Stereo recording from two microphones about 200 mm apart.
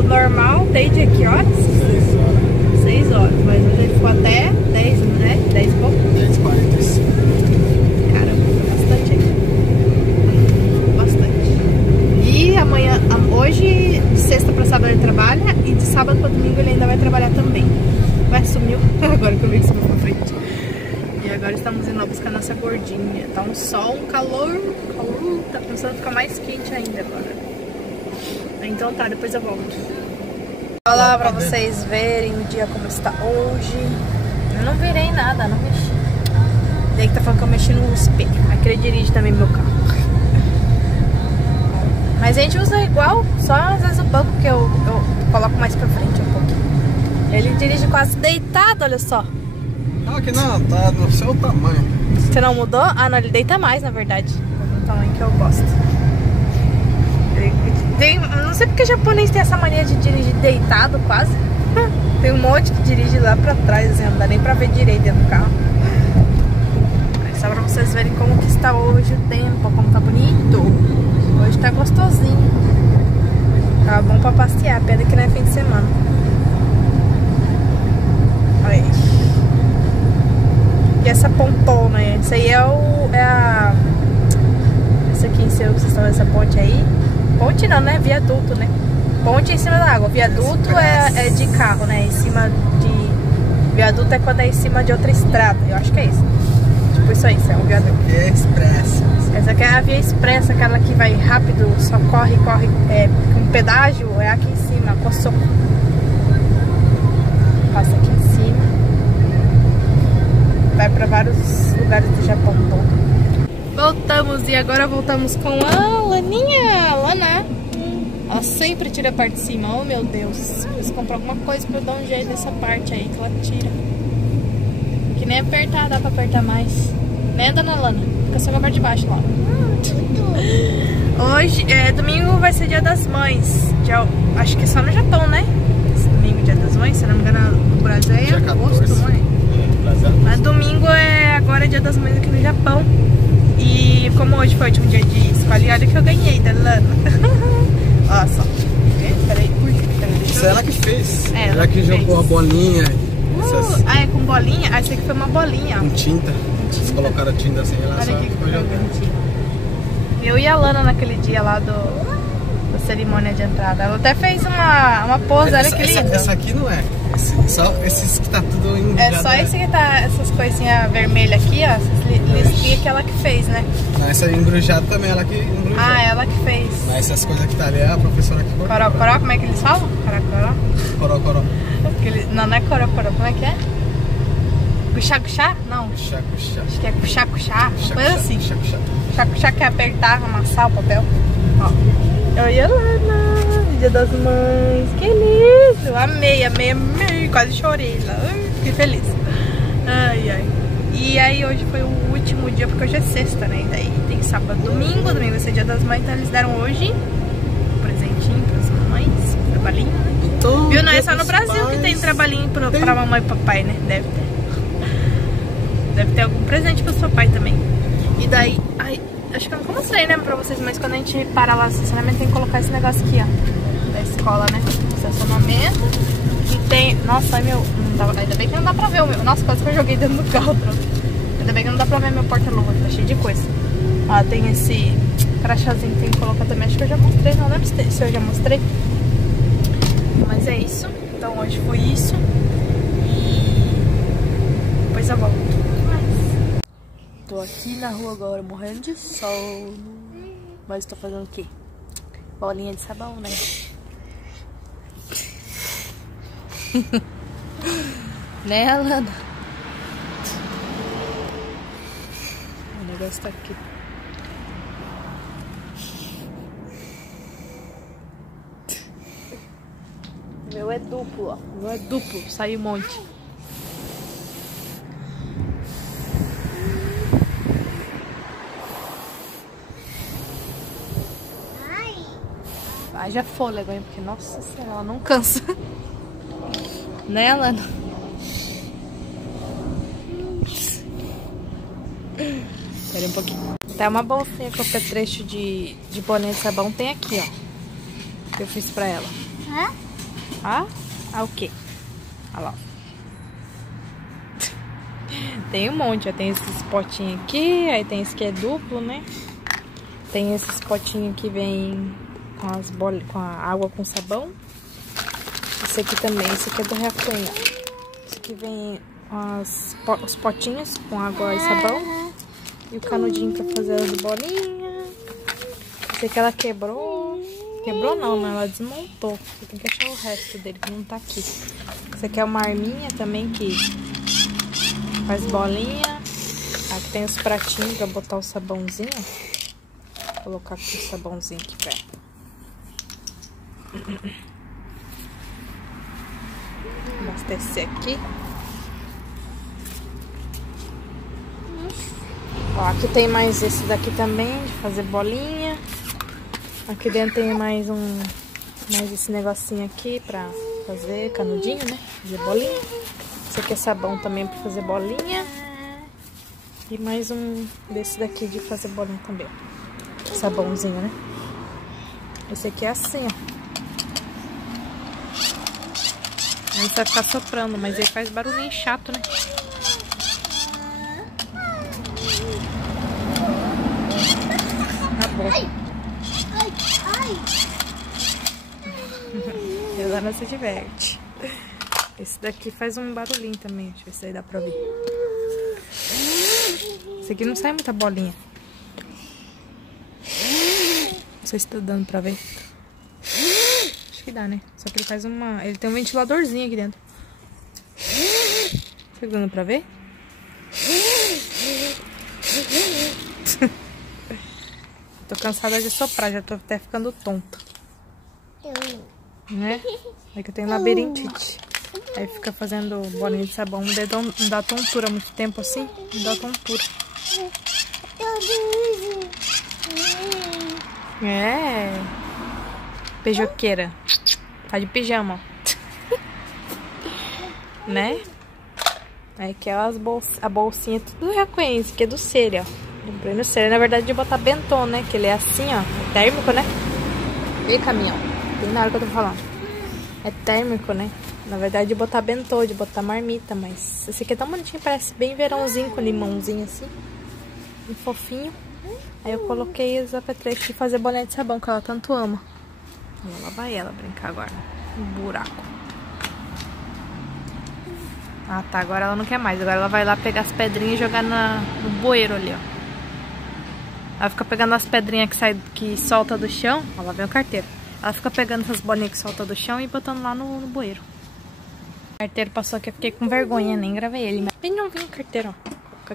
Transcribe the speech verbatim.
Normal, tem dia que horas? seis horas, mas hoje ele ficou até dez, né? dez e pouco? dez e quarenta e cinco. Caramba, bastante aqui. Bastante. E amanhã, hoje, de sexta pra sábado ele trabalha e de sábado pra domingo ele ainda vai trabalhar também. Vai, sumiu. Agora que eu vi que sumiu pra frente. E agora estamos indo buscar nossa gordinha. Tá um sol, um calor, calor. Tá começando a ficar mais quente ainda agora. Então tá, depois eu volto. Olha lá pra vocês verem o dia como está hoje. Eu não virei nada, não mexi. Daí que tá falando que eu mexi no espelho. Aqui ele dirige também meu carro. Mas a gente usa igual, só às vezes o banco que eu, eu coloco mais pra frente um pouquinho. Ele dirige quase deitado, olha só. Não, aqui não, tá no seu tamanho. Você não mudou? Ah não, ele deita mais na verdade. É o tamanho que eu gosto. Tem, não sei porque japonês tem essa mania de dirigir deitado quase. Tem um monte que dirige lá pra trás, assim, não dá nem pra ver direito dentro do carro. Mas só pra vocês verem como que está hoje o tempo, como tá bonito. Hoje tá gostosinho. Tá bom pra passear, pena que não é fim de semana. Olha aí. E essa pontona aí, esse aí é o... É a... Essa aqui em seu, vocês estão vendo essa ponte aí? Ponte não, né? Viaduto, né? Ponte em cima da água. Viaduto é, é de carro, né? Em cima de... Viaduto é quando é em cima de outra estrada. Eu acho que é isso. Tipo isso aí, isso é um viaduto. Essa aqui é expressa. Essa aqui é a via expressa, aquela que vai rápido, só corre, corre é, com pedágio. É aqui em cima, com soco. Passa aqui em cima. Vai pra vários lugares do Japão todo. Voltamos e agora voltamos com a Laninha, Lana. Ela sempre tira a parte de cima, oh meu Deus. Preciso comprar alguma coisa pra eu dar um jeito nessa parte aí que ela tira. Que nem apertar, dá pra apertar mais. Né, dona Lana? Fica só com a parte de baixo lá. Hoje, é, domingo vai ser dia das mães. Dia, acho que é só no Japão, né? Esse domingo, dia das mães, se não me engano, no Brasil é agosto, mãe. Mas domingo é agora é dia das mães aqui no Japão. E como hoje foi o último dia de escola, olha que eu ganhei da Lana. Olha só. Peraí, peraí. Isso é ela que fez. É, ela, ela que, que jogou a bolinha. Uh, essas... Ah, é com bolinha? Ah, isso aqui foi uma bolinha. Com tinta. Vocês colocaram tinta assim, ela olha só ficou jogando. Eu e a Lana naquele dia lá do, da cerimônia de entrada. Ela até fez uma, uma pose, olha que linda. Essa, essa aqui não é. Esse, só esses que tá tudo indo. É só esse que tá, essas coisinhas vermelhas aqui, ó. Essas listrinhas que ela que fez, né? Não, essa engrujada também, ela que engrujou. Ah, ela que fez. Mas essas coisas que tá ali é a professora que cortou. Coró, coró, como é que eles falam? Caracoró? Coró, coró. Não, não é coró, coró, como é que é? Cuxá, cuxá? Não. Cuxá, cuxá. Acho que é cuxá, cuxá. Uma coisa assim. Cuxá, cuxá. Cuxá, cuxá que é apertar, amassar o papel. Ó. Oi, Lana. Dia das Mães. Que lindo. Amei, amei, amei. Quase chorei lá. Fiquei feliz. Ai, ai. E aí hoje foi o último dia, porque hoje é sexta, né? E daí tem sábado, domingo. Domingo vai ser dia das mães, então eles deram hoje um presentinho pras mamães. Trabalhinho, né? Então, viu? Não é só no Brasil que tem trabalhinho pra, tem. pra mamãe e papai, né? Deve ter. Deve ter algum presente pros papai também. E daí, ai, acho que eu nunca mostrei, né, pra vocês, mas quando a gente para lá no estacionamento tem que colocar esse negócio aqui, ó, da escola, né? Estacionamento. E tem, nossa, ai meu, não dá, ainda bem que não dá pra ver o meu, nossa, quase que eu joguei dentro do carro, pronto. Ainda bem que não dá pra ver meu porta-luva, tá cheio de coisa. Ó, tem esse crachazinho que tem que colocar também, acho que eu já mostrei, não lembro se eu já mostrei. Mas é isso, então hoje foi isso. E depois eu volto. Tô aqui na rua agora morrendo de sono. Mas tô fazendo o quê? Bolinha de sabão, né? Né, Alana? O negócio tá aqui. O meu é duplo, ó. O meu é duplo, sai um monte. Haja fôlego, hein? Porque, nossa senhora, ela não cansa. Né, Alana? Espera um pouquinho. Tá, uma bolsinha com apetrecho de, de bolinha de sabão tem aqui, ó. Que eu fiz pra ela. Hã? Ah? Ah, o quê? Olha lá. Tem um monte, ó. Tem esses potinhos aqui, aí tem esse que é duplo, né? Tem esses potinhos que vem com, as bol... com a água com sabão. Esse aqui também, esse aqui é do Refrain. Esse aqui vem as... os potinhos com água e sabão. E o canudinho pra fazer as bolinhas. Esse aqui ela quebrou. Quebrou não, né? Ela desmontou. Você tem que achar o resto dele, que não tá aqui. Esse aqui é uma arminha também que faz bolinha. Aqui tem os pratinhos pra botar o sabãozinho. Vou colocar aqui o sabãozinho aqui perto. Abastecer aqui. Ó, aqui tem mais esse daqui também, de fazer bolinha. Aqui dentro tem mais um, mais esse negocinho aqui pra fazer canudinho, né? Fazer bolinha. Esse aqui é sabão também pra fazer bolinha. E mais um desse daqui de fazer bolinha também. Sabãozinho, né? Esse aqui é assim, ó. A gente vai ficar soprando, mas ele faz barulhinho chato, né? Tá bom. Ela se diverte. Esse daqui faz um barulhinho também. Deixa eu ver se aí dá pra ouvir. Esse aqui não sai muita bolinha. Não sei se tá dando pra ver. Acho que dá, né? Só que ele faz uma... Ele tem um ventiladorzinho aqui dentro. Tá dando pra ver? Tô cansada de soprar, já tô até ficando tonta. Né? É que eu tenho labirintite. Aí fica fazendo bolinha de sabão. Não dá, não dá tontura muito tempo assim. Não dá tontura. É. Beijoqueira. Tá de pijama. Né? Aí que é as bolsa, a bolsinha tudo reconhece. Que é do Cere, ó. Comprei no Cere. Na verdade de botar Benton, né? Que ele é assim, ó. É térmico, né? Vem, caminhão. Tem na hora que eu tô falando. É térmico, né? Na verdade de botar bentô, de botar marmita. Mas esse aqui é tão bonitinho, parece bem verãozinho com limãozinho assim. Um fofinho. Aí eu coloquei os apetrechos de fazer bolinha de sabão, que ela tanto ama. E lá vai ela brincar agora. Um buraco. Ah tá, agora ela não quer mais. Agora ela vai lá pegar as pedrinhas e jogar na, no bueiro ali, ó. Ela fica pegando as pedrinhas que, sai, que solta do chão. Ó, lá vem o carteiro. Ela fica pegando essas bolinhas que solta do chão e botando lá no, no bueiro. O carteiro passou aqui, eu fiquei com vergonha, nem gravei ele. Bem novinho o carteiro, ó.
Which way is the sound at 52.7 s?
20° right (ahead or behind).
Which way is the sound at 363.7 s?
15° left (ahead or behind).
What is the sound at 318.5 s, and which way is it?
A woman's voice, 10° left (ahead or behind).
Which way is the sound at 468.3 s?
10° left (ahead or behind).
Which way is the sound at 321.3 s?
30° right (ahead or behind).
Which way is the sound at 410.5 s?
50° left (ahead or behind).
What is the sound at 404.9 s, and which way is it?
Speech, 60° left (ahead or behind).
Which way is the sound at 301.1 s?
5° left (ahead or behind).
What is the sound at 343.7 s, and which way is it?
Speech, 5° left (ahead or behind).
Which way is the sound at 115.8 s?
30° left (ahead or behind).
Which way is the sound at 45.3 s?
Centre (ahead or behind).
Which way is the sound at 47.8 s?
20° right (ahead or behind).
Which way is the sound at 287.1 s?
40° left (ahead or behind).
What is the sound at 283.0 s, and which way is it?
Speech, 10° right (ahead or behind).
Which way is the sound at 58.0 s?
5° left (ahead or behind).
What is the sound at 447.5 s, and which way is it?
Speech, 20° left (ahead or behind).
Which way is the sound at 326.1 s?
10° left (ahead or behind).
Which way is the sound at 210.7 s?
5° left (ahead or behind).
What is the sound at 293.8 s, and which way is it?
Speech, centre (ahead or behind).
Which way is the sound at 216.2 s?
5° left (ahead or behind).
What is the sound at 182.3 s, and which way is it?
Speech, centre (ahead or behind).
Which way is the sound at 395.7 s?
50° left (ahead or behind).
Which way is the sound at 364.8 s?
10° left (ahead or behind).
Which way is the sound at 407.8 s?
55° left (ahead or behind).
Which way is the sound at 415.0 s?
20° left (ahead or behind).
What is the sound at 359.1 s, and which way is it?
Speech, 10° left (ahead or behind).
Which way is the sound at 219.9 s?
5° left (ahead or behind).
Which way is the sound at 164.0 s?
5° left (ahead or behind).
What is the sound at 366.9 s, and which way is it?
Speech, 10° left (ahead or behind).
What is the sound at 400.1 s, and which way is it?
Power tool, 40° left (ahead or behind).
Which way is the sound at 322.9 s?
10° left (ahead or behind).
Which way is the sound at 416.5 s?
15° left (ahead or behind).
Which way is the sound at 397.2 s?
50° left (ahead or behind).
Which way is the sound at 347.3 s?
15° left (ahead or behind).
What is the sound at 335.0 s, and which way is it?
A woman's voice, 5° left (ahead or behind).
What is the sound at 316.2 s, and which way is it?
Speech, 15° right (ahead or behind).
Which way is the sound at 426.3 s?
35° left (ahead or behind).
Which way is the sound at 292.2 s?
40° left (ahead or behind).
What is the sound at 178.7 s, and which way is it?
Speech, centre (ahead or behind).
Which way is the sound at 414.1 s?
45° left (ahead or behind).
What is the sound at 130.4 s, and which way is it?
Speech, 25° left (ahead or behind).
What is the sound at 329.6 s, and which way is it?
Speech, 5° right (ahead or behind).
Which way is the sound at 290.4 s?
35° left (ahead or behind).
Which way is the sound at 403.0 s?
60° left (ahead or behind).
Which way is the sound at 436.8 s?
10° left (ahead or behind).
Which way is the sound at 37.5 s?
Centre (ahead or behind).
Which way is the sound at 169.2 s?
10° right (ahead or behind).